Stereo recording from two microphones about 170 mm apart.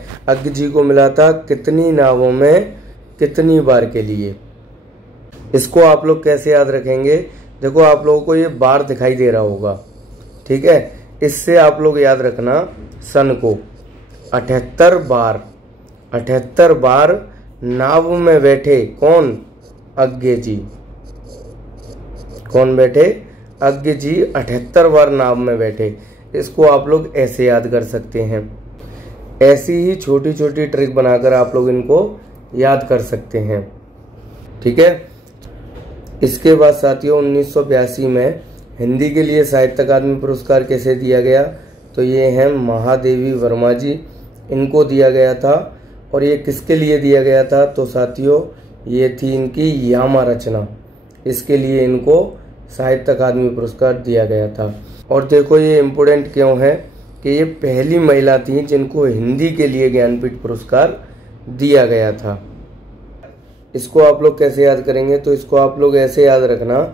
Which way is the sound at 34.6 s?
25° right (ahead or behind).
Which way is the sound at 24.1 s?
10° right (ahead or behind).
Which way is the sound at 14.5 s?
15° right (ahead or behind).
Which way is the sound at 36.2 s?
25° right (ahead or behind).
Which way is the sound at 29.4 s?
15° right (ahead or behind).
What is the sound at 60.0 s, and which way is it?
Speech, 10° right (ahead or behind).